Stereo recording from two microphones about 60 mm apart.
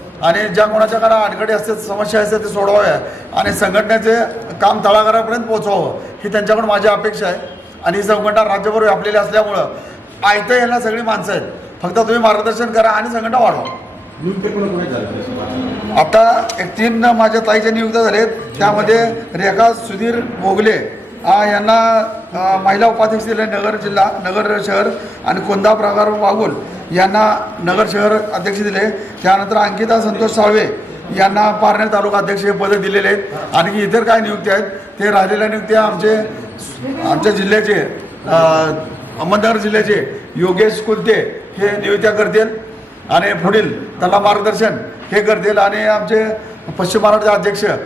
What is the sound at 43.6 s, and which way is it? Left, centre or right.
A man's voice, centre.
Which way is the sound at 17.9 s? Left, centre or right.
Centre.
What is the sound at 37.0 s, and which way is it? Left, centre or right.
A man's voice, right.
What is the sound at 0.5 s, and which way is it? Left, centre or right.
A man's voice, centre.